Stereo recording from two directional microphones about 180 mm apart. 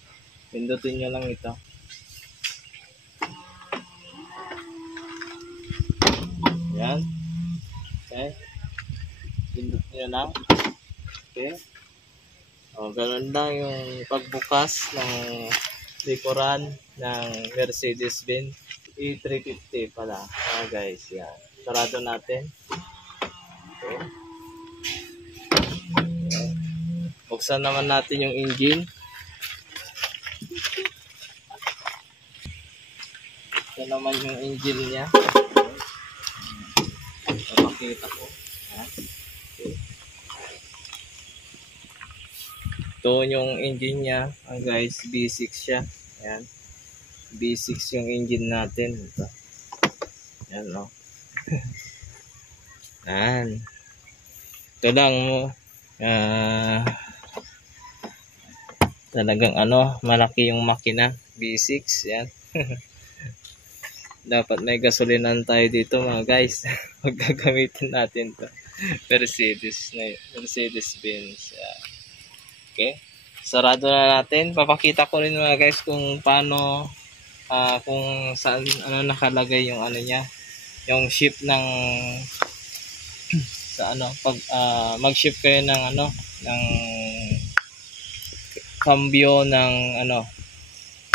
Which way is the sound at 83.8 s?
50° left (ahead or behind).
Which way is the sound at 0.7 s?
30° right (ahead or behind).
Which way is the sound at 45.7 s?
50° left (ahead or behind).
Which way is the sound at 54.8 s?
50° left (ahead or behind).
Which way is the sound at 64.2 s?
65° left (ahead or behind).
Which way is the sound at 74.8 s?
45° left (ahead or behind).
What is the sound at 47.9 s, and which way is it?
Speech, 40° left (ahead or behind).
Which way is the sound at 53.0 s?
60° left (ahead or behind).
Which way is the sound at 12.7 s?
25° right (ahead or behind).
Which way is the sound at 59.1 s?
50° left (ahead or behind).